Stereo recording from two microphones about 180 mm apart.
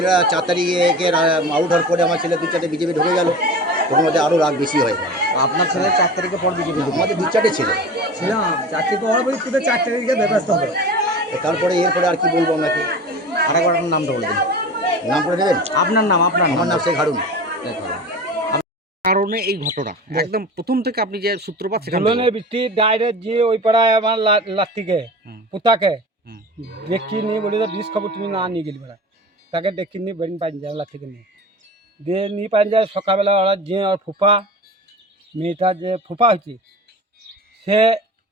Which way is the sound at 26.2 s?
65° right (ahead or behind).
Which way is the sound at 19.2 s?
55° right (ahead or behind).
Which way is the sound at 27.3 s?
30° right (ahead or behind).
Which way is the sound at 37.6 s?
30° right (ahead or behind).